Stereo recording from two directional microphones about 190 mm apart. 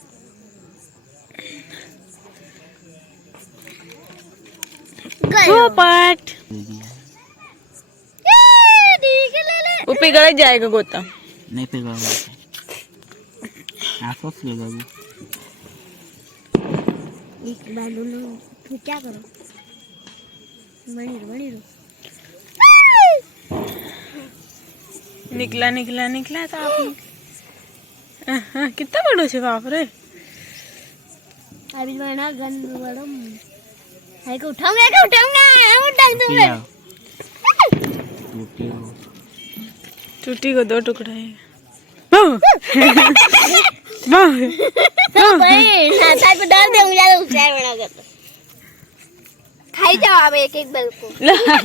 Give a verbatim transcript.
पोपट वो पिघल जाएगा गोता नहीं पिघल आसपास लेगा भी एक बालू लो तू क्या करो बनी रो बनी रो निकला निकला निकला था आप कितना बड़ो छे बाप रे अभी मैं ना गंद बड़ो है को उठाऊंगा को उठाऊंगा उठाऊं दूंगा टूटी हो टूटी को दो टुकड़ा है वाह वाह भाई नाता को डाल दे उंगली उसे बना कर खाई जाओ आप एक एक बल को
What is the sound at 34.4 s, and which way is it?
Speech, 25° right (ahead or behind).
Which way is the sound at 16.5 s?
45° right (ahead or behind).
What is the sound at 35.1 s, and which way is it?
Speech, 35° right (ahead or behind).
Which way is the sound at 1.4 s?
10° right (ahead or behind).